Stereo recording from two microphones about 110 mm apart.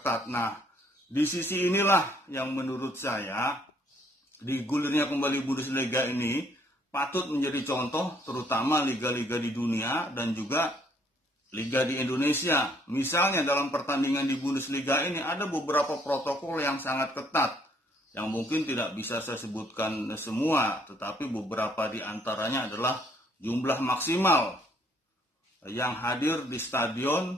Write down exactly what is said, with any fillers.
ketat. Nah, di sisi inilah yang menurut saya digulirnya kembali Bundesliga ini patut menjadi contoh terutama liga-liga di dunia dan juga liga di Indonesia. Misalnya dalam pertandingan di Bundesliga ini ada beberapa protokol yang sangat ketat yang mungkin tidak bisa saya sebutkan semua, tetapi beberapa di antaranya adalah jumlah maksimal yang hadir di stadion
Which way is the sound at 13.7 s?
25° left (ahead or behind).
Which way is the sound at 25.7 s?
20° left (ahead or behind).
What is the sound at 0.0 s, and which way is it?
A man's voice, 20° left (ahead or behind).